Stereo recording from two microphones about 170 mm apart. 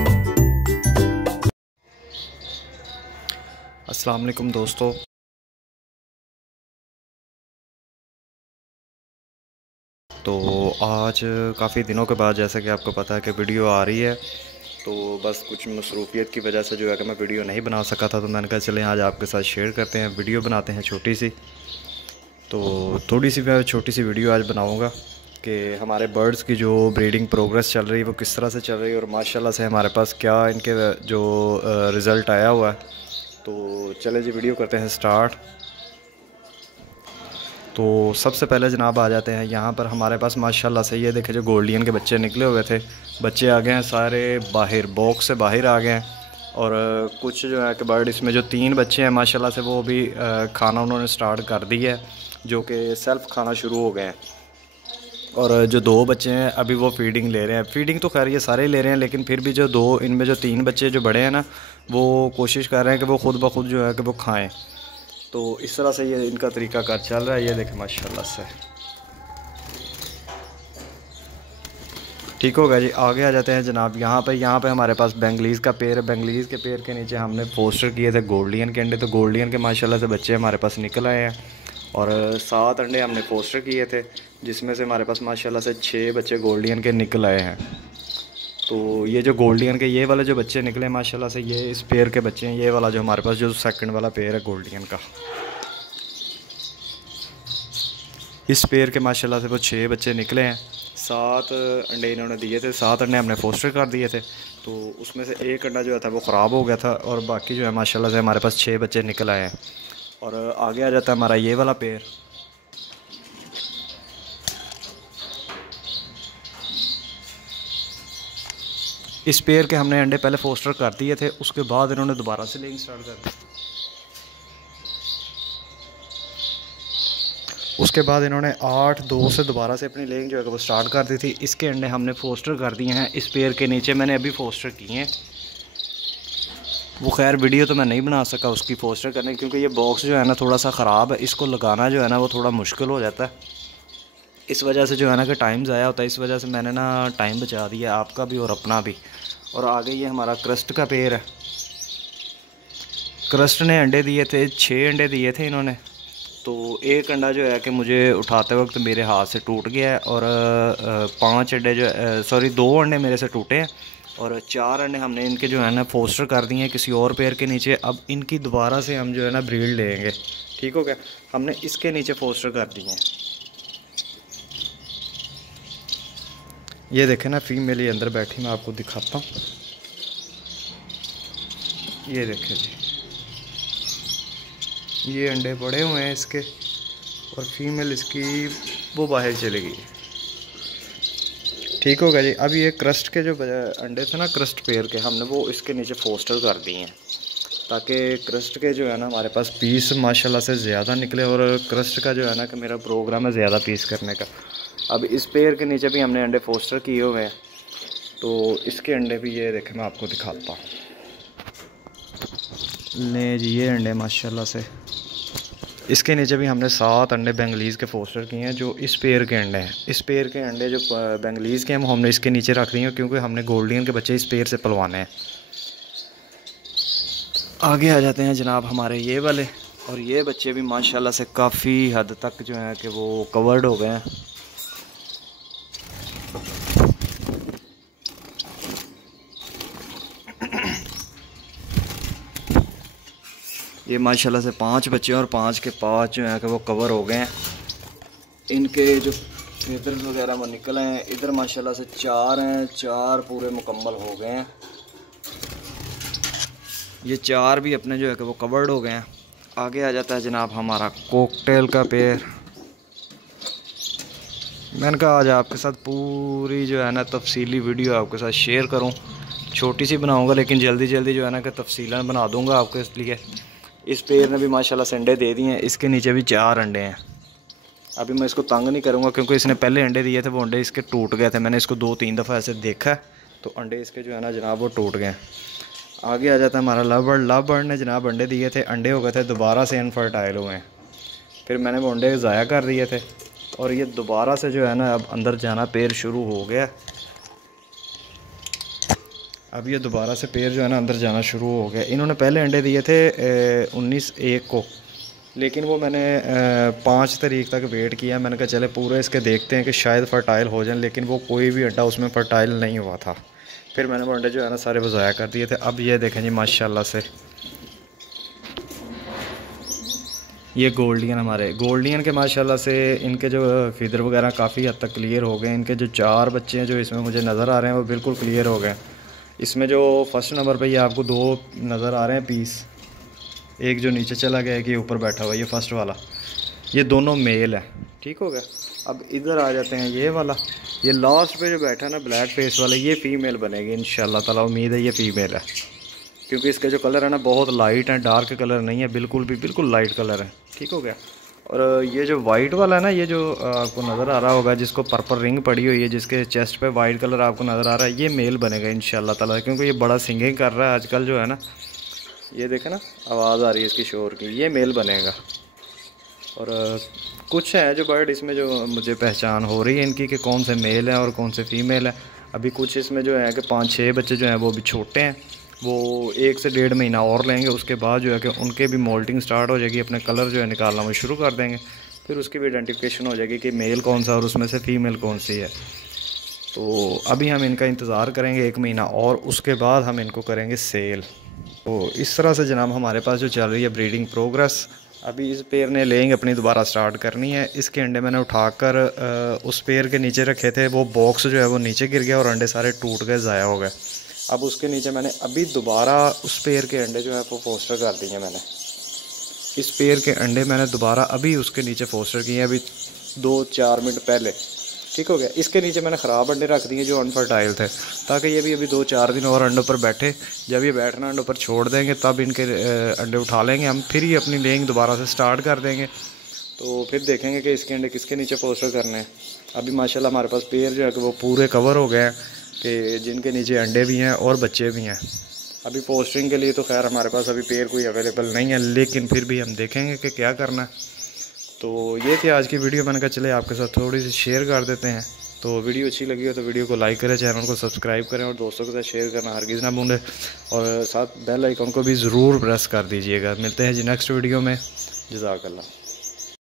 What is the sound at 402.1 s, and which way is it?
Speech, 45° right (ahead or behind).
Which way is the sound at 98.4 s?
60° right (ahead or behind).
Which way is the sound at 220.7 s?
65° right (ahead or behind).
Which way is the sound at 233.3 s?
50° right (ahead or behind).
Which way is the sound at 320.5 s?
45° right (ahead or behind).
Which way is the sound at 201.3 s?
45° right (ahead or behind).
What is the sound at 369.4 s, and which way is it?
Speech, 50° right (ahead or behind).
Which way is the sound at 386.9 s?
55° right (ahead or behind).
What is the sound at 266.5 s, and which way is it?
Speech, 5° right (ahead or behind).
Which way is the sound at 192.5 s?
85° right.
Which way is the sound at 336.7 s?
40° right (ahead or behind).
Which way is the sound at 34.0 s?
40° right (ahead or behind).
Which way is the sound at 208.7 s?
15° right (ahead or behind).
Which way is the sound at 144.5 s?
40° right (ahead or behind).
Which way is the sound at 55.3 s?
35° right (ahead or behind).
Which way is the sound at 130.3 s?
55° right (ahead or behind).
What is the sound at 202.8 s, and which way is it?
Speech, 40° right (ahead or behind).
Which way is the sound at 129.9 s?
40° right (ahead or behind).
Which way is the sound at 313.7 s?
90° right.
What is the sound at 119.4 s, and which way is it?
A man's voice, 50° right (ahead or behind).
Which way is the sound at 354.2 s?
30° right (ahead or behind).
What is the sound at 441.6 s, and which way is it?
Speech, 50° right (ahead or behind).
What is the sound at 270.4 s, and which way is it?
A man's voice, 20° right (ahead or behind).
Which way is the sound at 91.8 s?
55° right (ahead or behind).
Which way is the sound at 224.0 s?
35° right (ahead or behind).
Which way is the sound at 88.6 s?
55° right (ahead or behind).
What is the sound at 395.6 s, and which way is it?
Speech, 40° right (ahead or behind).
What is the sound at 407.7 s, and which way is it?
Speech, 40° right (ahead or behind).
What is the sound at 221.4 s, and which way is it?
Speech, 70° right (ahead or behind).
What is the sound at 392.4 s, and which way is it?
Speech, 35° right (ahead or behind).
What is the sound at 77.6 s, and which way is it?
Speech, 50° right (ahead or behind).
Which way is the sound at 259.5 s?
5° right (ahead or behind).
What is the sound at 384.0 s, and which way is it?
Speech, 40° right (ahead or behind).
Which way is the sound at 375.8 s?
45° right (ahead or behind).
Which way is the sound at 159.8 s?
45° right (ahead or behind).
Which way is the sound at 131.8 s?
15° right (ahead or behind).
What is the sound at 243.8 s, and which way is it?
Speech, 50° right (ahead or behind).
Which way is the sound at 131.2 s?
30° right (ahead or behind).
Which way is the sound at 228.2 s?
25° right (ahead or behind).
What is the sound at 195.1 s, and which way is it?
Cricket, 25° right (ahead or behind).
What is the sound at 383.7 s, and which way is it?
Speech, 55° right (ahead or behind).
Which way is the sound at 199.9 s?
60° right (ahead or behind).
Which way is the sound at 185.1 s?
Centre (ahead or behind).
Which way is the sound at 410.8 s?
45° right (ahead or behind).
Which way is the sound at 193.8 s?
40° right (ahead or behind).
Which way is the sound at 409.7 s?
45° right (ahead or behind).